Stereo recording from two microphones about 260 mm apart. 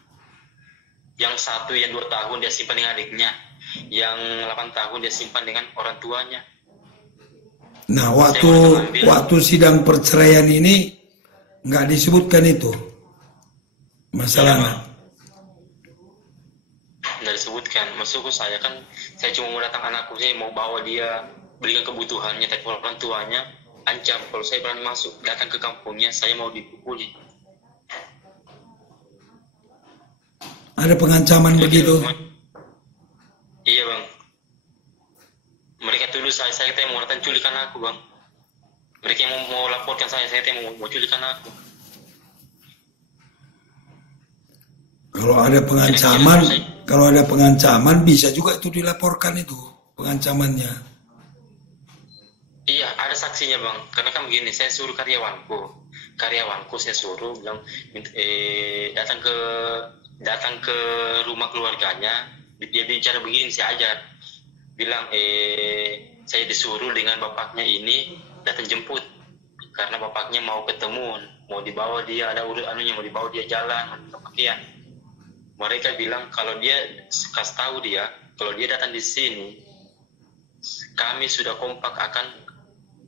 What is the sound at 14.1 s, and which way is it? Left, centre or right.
Speech, left.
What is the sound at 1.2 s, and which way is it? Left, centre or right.
A man's voice, centre.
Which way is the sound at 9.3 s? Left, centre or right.
Left.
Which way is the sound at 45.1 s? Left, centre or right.
Left.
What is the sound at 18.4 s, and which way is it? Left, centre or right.
A man's voice, centre.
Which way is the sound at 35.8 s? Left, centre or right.
Centre.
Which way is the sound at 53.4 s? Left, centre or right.
Centre.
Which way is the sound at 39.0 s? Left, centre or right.
Centre.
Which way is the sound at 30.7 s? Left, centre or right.
Left.